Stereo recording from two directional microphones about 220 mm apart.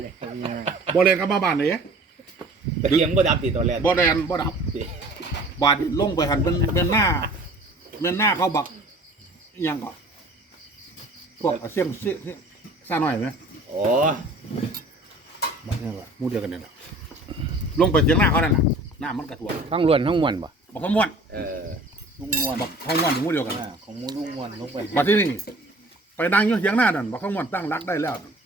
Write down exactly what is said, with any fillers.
บ่แลนกลับมาบ้านเลยตะเกียงบ่ดับติตอนแรกบ่แลนบ่ดับบาดลงไปหันเป็นเป็นหน้าเป็นหน้าเขาบักยังก่อนพวกเสี่ยงเสี่ยงซ่าหน่อยไหมอ๋อบักนี่ว่ะมูเดียวกันเนี่ยลงไปเสียงหน้าเขานั่นแหละหน้ามันกระถ่วงทั้งล้วนทั้งม้วนบ่บักทั้งม้วนเออลุงม้วนบักทั้งม้วนมูเดียวกันของมูลุงม้วนลงไปบัดที่นี่ไปนั่งอยู่เสียงหน้านั่นบักทั้งม้วนตั้งรักได้แล้ว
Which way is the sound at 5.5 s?
15° left (ahead or behind).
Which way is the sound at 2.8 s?
30° right (ahead or behind).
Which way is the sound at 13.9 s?
35° right (ahead or behind).